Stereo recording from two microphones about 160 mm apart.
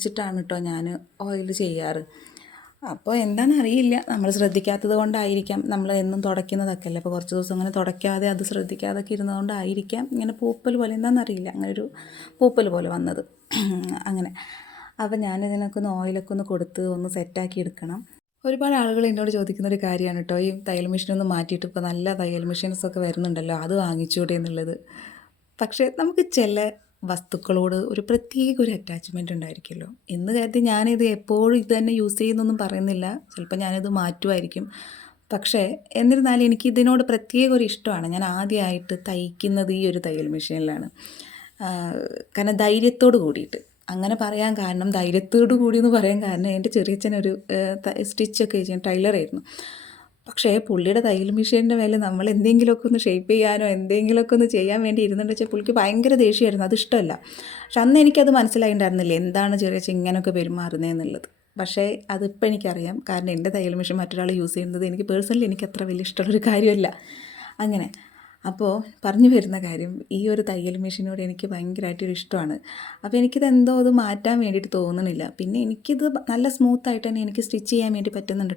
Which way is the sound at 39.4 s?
45° left (ahead or behind).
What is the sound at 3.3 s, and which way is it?
Speech, 50° left (ahead or behind).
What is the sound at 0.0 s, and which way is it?
Speech, 30° left (ahead or behind).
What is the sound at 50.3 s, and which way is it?
A woman's voice, 40° left (ahead or behind).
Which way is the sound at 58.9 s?
45° left (ahead or behind).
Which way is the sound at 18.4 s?
45° left (ahead or behind).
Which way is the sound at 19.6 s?
45° left (ahead or behind).